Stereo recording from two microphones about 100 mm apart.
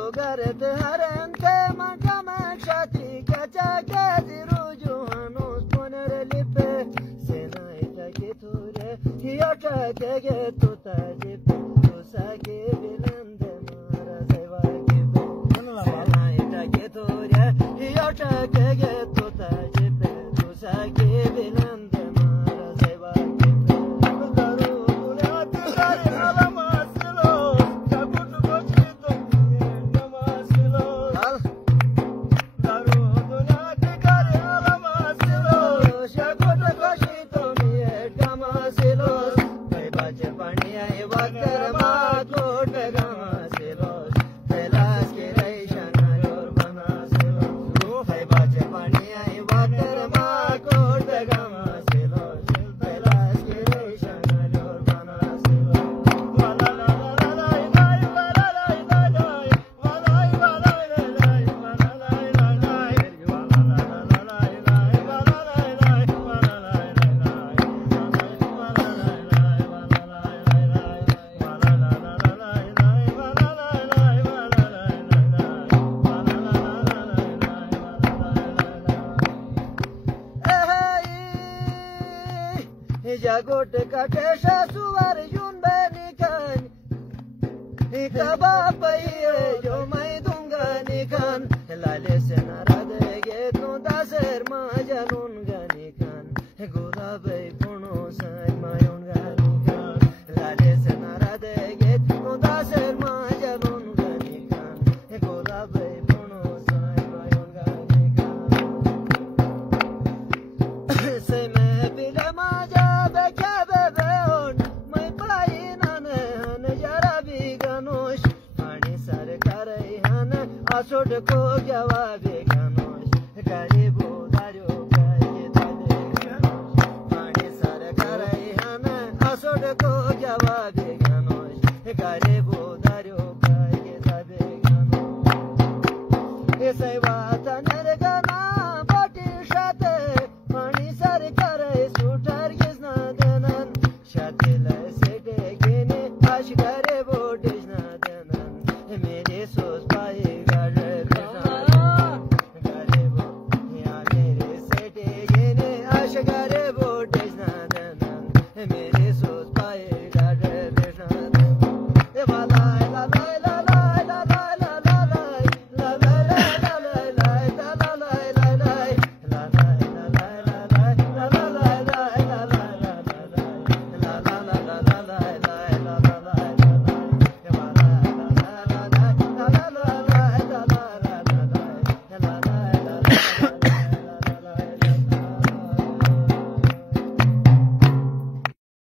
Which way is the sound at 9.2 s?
30° right (ahead or behind).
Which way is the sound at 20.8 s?
5° right (ahead or behind).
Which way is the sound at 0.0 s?
35° right (ahead or behind).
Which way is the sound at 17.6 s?
Centre (ahead or behind).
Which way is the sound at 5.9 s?
35° right (ahead or behind).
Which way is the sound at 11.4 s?
Centre (ahead or behind).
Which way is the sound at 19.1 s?
20° left (ahead or behind).